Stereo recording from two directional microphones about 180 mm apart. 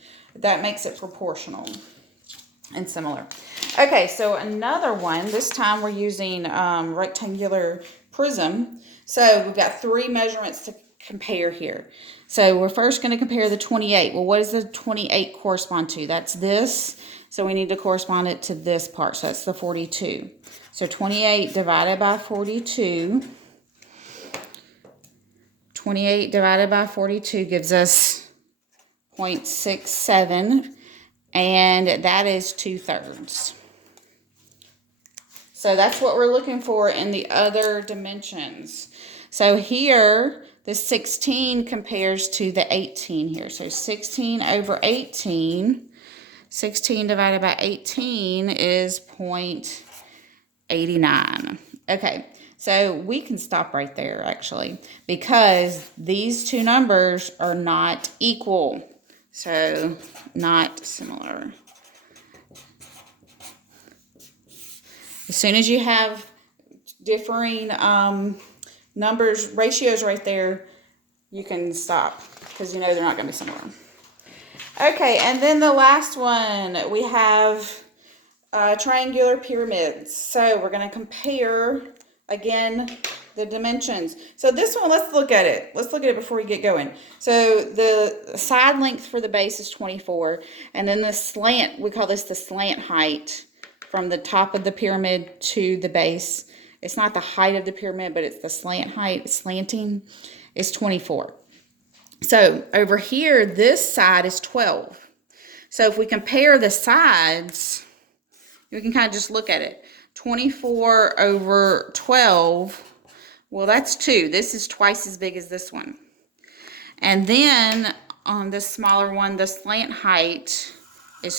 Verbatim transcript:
That makes it proportional and similar. Okay, so another one. This time we're using um, rectangular prism. So we've got three measurements to compare here. So we're first going to compare the twenty-eight. Well, what does the twenty-eight correspond to? That's this. So we need to correspond it to this part. So that's the forty-two. So twenty-eight divided by forty-two. twenty-eight divided by forty-two gives us zero point six seven. And that is two thirds. So that's what we're looking for in the other dimensions. So here, the sixteen compares to the eighteen here. So sixteen over eighteen. sixteen divided by eighteen is zero point eight nine. Okay, so we can stop right there, actually, because these two numbers are not equal. So, not similar. As soon as you have differing um, numbers, ratios right there, you can stop because you know they're not going to be similar. Okay, and then the last one, we have uh, triangular pyramids. So, we're going to compare, again, the dimensions. So this one, let's look at it. Let's look at it before we get going. So the side length for the base is twenty-four. And then the slant, we call this the slant height from the top of the pyramid to the base. It's not the height of the pyramid, but it's the slant height, slanting, is twenty-four. So over here, this side is twelve. So if we compare the sides, we can kind of just look at it. twenty-four over twelve. Well, that's two. This is twice as big as this one. And then on this smaller one, the slant height is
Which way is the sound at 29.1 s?
35° right (ahead or behind).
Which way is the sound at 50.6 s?
60° right (ahead or behind).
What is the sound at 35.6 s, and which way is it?
Speech, 30° right (ahead or behind).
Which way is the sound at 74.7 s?
10° right (ahead or behind).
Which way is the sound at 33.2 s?
40° right (ahead or behind).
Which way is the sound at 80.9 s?
45° right (ahead or behind).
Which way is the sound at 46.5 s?
70° right (ahead or behind).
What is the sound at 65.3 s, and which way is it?
Speech, 50° right (ahead or behind).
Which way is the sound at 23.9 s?
40° right (ahead or behind).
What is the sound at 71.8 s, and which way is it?
Speech, 20° right (ahead or behind).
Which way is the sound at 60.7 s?
50° right (ahead or behind).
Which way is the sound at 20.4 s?
30° right (ahead or behind).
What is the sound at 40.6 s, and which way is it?
Speech, 35° right (ahead or behind).